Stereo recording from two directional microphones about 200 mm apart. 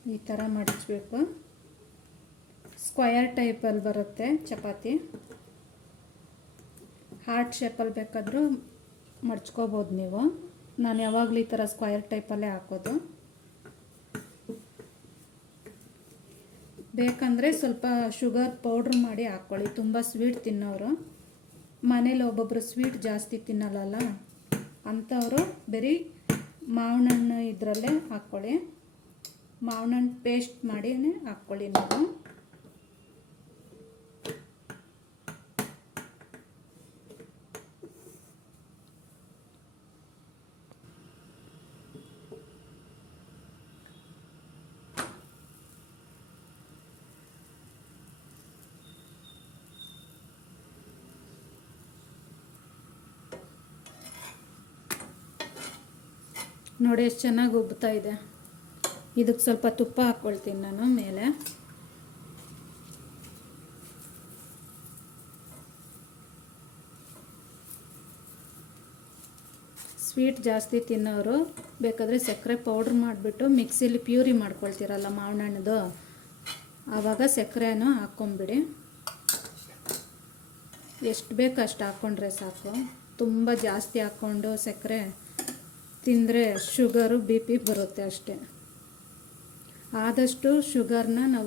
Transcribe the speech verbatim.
ಈ ಥರ ಮಡಚಬೇಕು. ಸ್ಕ್ವಯರ್ ಟೈಪಲ್ಲಿ ಬರುತ್ತೆ ಚಪಾತಿ. ಹಾರ್ಟ್ ಶೇಪಲ್ಲಿ ಬೇಕಾದರೂ ಮಡ್ಚ್ಕೋಬೋದು ನೀವು. ನಾನು ಯಾವಾಗಲೂ ಈ ಥರ ಸ್ಕ್ವಯರ್ ಟೈಪಲ್ಲೇ ಹಾಕೋದು. ಬೇಕಂದರೆ ಸ್ವಲ್ಪ ಶುಗರ್ ಪೌಡ್ರ್ ಮಾಡಿ ಹಾಕ್ಕೊಳ್ಳಿ. ತುಂಬ ಸ್ವೀಟ್ ತಿನ್ನೋರು, ಮನೇಲಿ ಒಬ್ಬೊಬ್ಬರು ಸ್ವೀಟ್ ಜಾಸ್ತಿ ತಿನ್ನಲ್ಲ ಅಂಥವರು ಬರೀ ಮಾವಿನ ಹಣ್ಣು ಇದರಲ್ಲೇ ಹಾಕ್ಕೊಳ್ಳಿ. ಮಾವಿನ ಹಣ್ಣು ಪೇಸ್ಟ್ ಮಾಡಿ ಹಾಕ್ಕೊಳ್ಳಿ ನೀವು. ನೋಡಿ ಎಷ್ಟು ಚೆನ್ನಾಗಿ ಉಬ್ಬುತ್ತಾ ಇದೆ. ಇದಕ್ಕೆ ಸ್ವಲ್ಪ ತುಪ್ಪ ಹಾಕ್ಕೊಳ್ತೀನಿ ನಾನು ಮೇಲೆ. ಸ್ವೀಟ್ ಜಾಸ್ತಿ ತಿನ್ನೋರು ಬೇಕಾದರೆ ಸಕ್ಕರೆ ಪೌಡ್ರ್ ಮಾಡಿಬಿಟ್ಟು ಮಿಕ್ಸಿಲಿ ಪ್ಯೂರಿ ಮಾಡ್ಕೊಳ್ತೀರಲ್ಲ ಮಾವಿನ ಹಣ್ಣದು, ಆವಾಗ ಸಕ್ಕರೆನೂ ಹಾಕ್ಕೊಂಬಿಡಿ. ಎಷ್ಟು ಬೇಕು ಅಷ್ಟು ಹಾಕ್ಕೊಂಡ್ರೆ ಸಾಕು. ತುಂಬ ಜಾಸ್ತಿ ಹಾಕ್ಕೊಂಡು ಸಕ್ಕರೆ ತಿಂದರೆ ಶುಗರು ಬಿ ಪಿ ಬರುತ್ತೆ ಅಷ್ಟೇ. ಆದಷ್ಟು ಶುಗರ್ನ ನಾವು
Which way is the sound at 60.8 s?
45° left (ahead or behind).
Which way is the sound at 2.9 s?
45° left (ahead or behind).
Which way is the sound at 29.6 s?
35° left (ahead or behind).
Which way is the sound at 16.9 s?
45° left (ahead or behind).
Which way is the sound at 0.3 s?
40° left (ahead or behind).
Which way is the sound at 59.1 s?
40° left (ahead or behind).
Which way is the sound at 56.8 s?
50° left (ahead or behind).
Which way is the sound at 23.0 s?
50° left (ahead or behind).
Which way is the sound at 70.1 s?
50° left (ahead or behind).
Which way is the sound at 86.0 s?
50° left (ahead or behind).